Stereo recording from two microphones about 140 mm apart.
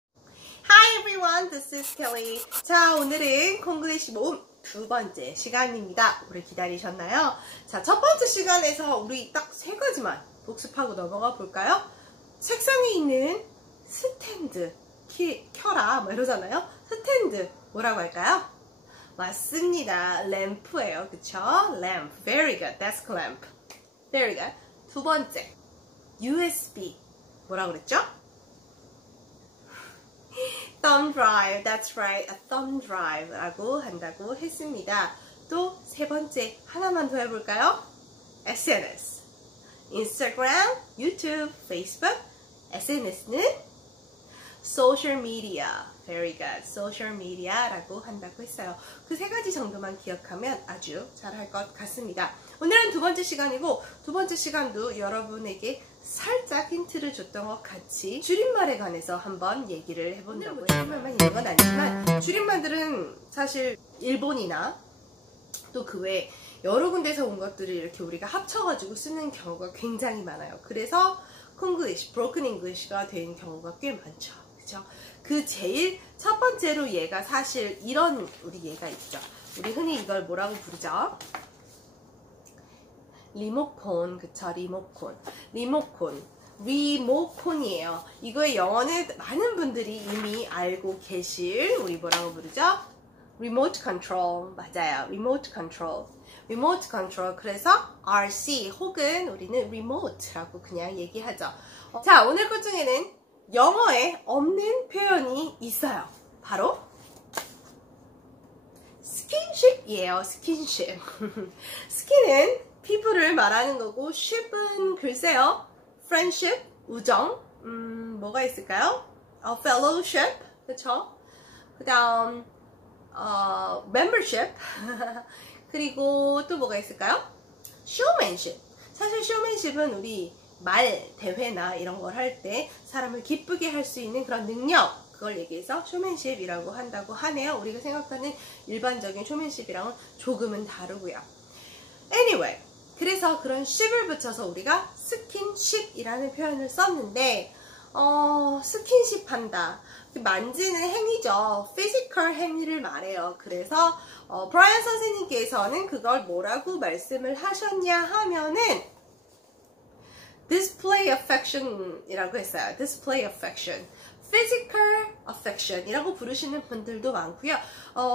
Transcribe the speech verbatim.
Hi everyone, this is Kelly. 자, 오늘은 콩글리시 모음 두 번째 시간입니다. 오래 기다리셨나요? 자, 첫 번째 시간에서 우리 딱 세 가지만 복습하고 넘어가 볼까요? 책상에 있는 스탠드, 키, 켜라 뭐 이러잖아요. 스탠드 뭐라고 할까요? 맞습니다. 램프예요. 그쵸? lamp. Very good. Desk lamp. Very good. 두 번째, 유에스비 뭐라고 그랬죠? thumb drive. That's right. A thumb drive라고 한다고 했습니다. 또 세 번째 하나만 더 해볼까요? 에스엔에스. Instagram, YouTube, Facebook. 에스엔에스는 social media. Very good. social media라고 한다고 했어요. 그 세 가지 정도만 기억하면 아주 잘할 것 같습니다. 오늘은 두 번째 시간이고 두 번째 시간도 여러분에게 살짝 힌트를 줬던 것 같이 줄임말에 관해서 한번 얘기를 해본다고 해요. 줄임말만 있는 건 아니지만 줄임말들은 사실 일본이나 또 그 외에 여러 군데서 온 것들을 이렇게 우리가 합쳐가지고 쓰는 경우가 굉장히 많아요. 그래서 콩글리시, 브로큰 잉글리시가 된 경우가 꽤 많죠. 그죠? 그 제일 첫 번째로 얘가 사실 이런 우리 얘가 있죠. 우리 흔히 이걸 뭐라고 부르죠? 리모콘, 그쵸? 리모콘. 리모콘. 리모콘이에요. 이거의 영어는 많은 분들이 이미 알고 계실 우리 뭐라고 부르죠? 리모트 컨트롤. 맞아요. 리모트 컨트롤. 리모트 컨트롤. 그래서 알씨 혹은 우리는 리모트라고 그냥 얘기하죠. 자, 오늘 것 중에는 영어에 없는 표현이 있어요. 바로 스킨십이에요. 스킨십. 스킨은 피부를 말하는 거고 ship은 글쎄요. friendship, 우정. 음, 뭐가 있을까요? 어, fellowship. 그쵸? 그 다음 어, membership. 그리고 또 뭐가 있을까요? showmanship. 사실 showmanship은 우리 말, 대회나 이런 걸 할 때 사람을 기쁘게 할 수 있는 그런 능력, 그걸 얘기해서 쇼맨십이라고 한다고 하네요. 우리가 생각하는 일반적인 쇼맨십이랑은 조금은 다르고요. Anyway, 그래서 그런 십을 붙여서 우리가 스킨십이라는 표현을 썼는데 어, 스킨십 한다. 만지는 행위죠. 피지컬 행위를 말해요. 그래서 어, 브라이언 선생님께서는 그걸 뭐라고 말씀을 하셨냐 하면은 display affection 이라고 했어요. display affection. physical affection 이라고 부르시는 분들도 많고요. 어,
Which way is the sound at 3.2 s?
15° left (ahead or behind).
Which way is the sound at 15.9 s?
15° left (ahead or behind).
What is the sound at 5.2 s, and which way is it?
A woman's voice, 15° left (ahead or behind).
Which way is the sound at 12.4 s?
15° left (ahead or behind).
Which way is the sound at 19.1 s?
15° left (ahead or behind).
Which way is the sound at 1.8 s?
Centre (ahead or behind).